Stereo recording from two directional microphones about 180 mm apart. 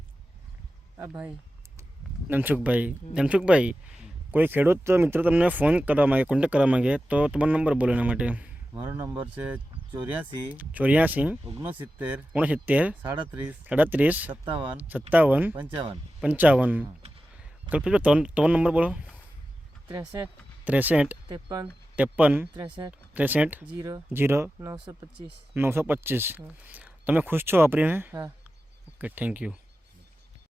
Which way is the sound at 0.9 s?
10° right (ahead or behind).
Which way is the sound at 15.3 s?
10° right (ahead or behind).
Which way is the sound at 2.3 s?
10° right (ahead or behind).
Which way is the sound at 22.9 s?
10° right (ahead or behind).